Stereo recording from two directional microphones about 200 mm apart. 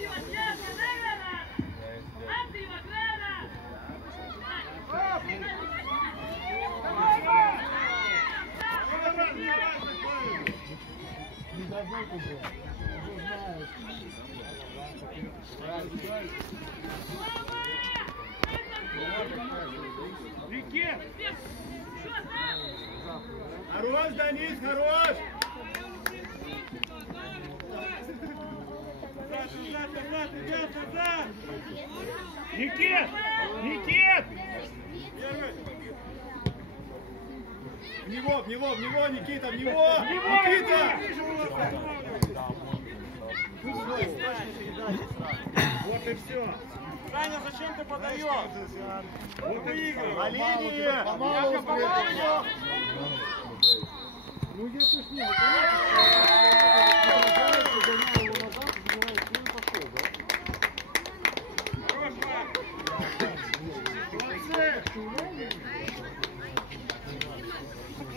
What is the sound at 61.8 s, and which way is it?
Chop, 65° right (ahead or behind).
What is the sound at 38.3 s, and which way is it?
Speech, 75° right (ahead or behind).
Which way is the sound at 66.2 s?
65° right (ahead or behind).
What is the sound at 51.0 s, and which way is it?
Speech, 40° right (ahead or behind).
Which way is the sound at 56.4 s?
70° right (ahead or behind).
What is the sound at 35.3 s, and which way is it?
Speech, 65° right (ahead or behind).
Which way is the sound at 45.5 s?
10° left (ahead or behind).